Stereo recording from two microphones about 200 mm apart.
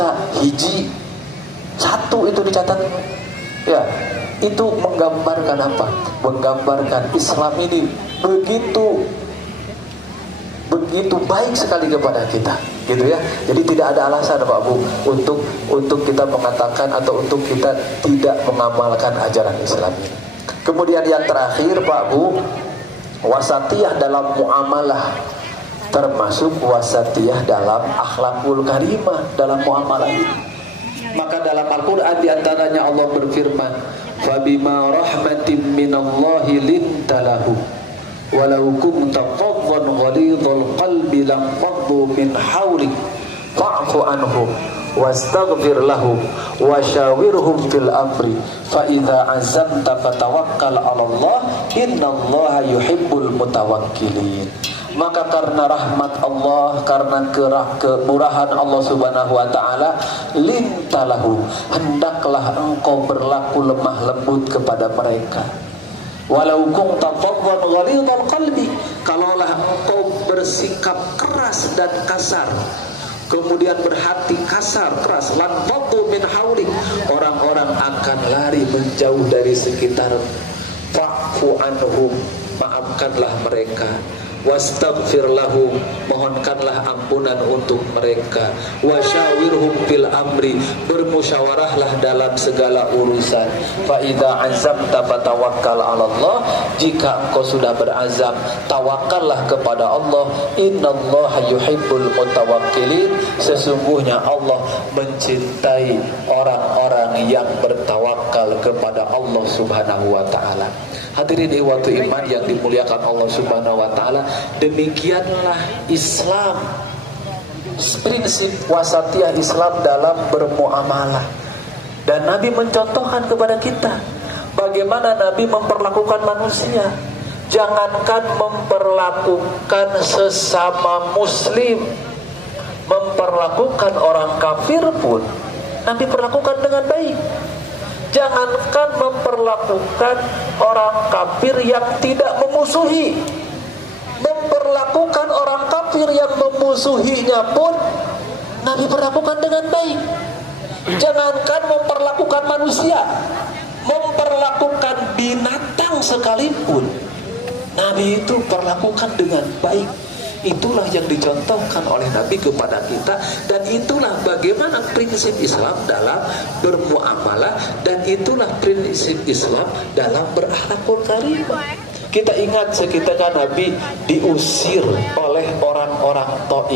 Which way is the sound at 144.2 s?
15° left (ahead or behind).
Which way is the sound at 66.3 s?
30° left (ahead or behind).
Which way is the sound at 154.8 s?
35° left (ahead or behind).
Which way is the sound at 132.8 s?
10° left (ahead or behind).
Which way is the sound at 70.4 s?
55° left (ahead or behind).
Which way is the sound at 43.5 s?
25° right (ahead or behind).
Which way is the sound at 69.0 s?
55° left (ahead or behind).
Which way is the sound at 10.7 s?
20° right (ahead or behind).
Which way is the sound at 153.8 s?
30° left (ahead or behind).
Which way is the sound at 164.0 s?
60° left (ahead or behind).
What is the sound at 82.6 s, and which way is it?
A man's voice, 50° left (ahead or behind).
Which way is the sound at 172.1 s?
35° left (ahead or behind).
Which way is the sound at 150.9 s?
25° left (ahead or behind).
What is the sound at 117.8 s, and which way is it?
A man's voice, 20° right (ahead or behind).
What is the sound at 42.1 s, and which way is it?
Speech, 40° right (ahead or behind).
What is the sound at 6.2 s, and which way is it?
Speech, 20° right (ahead or behind).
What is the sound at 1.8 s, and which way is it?
A woman's voice, 20° right (ahead or behind).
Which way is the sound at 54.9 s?
25° left (ahead or behind).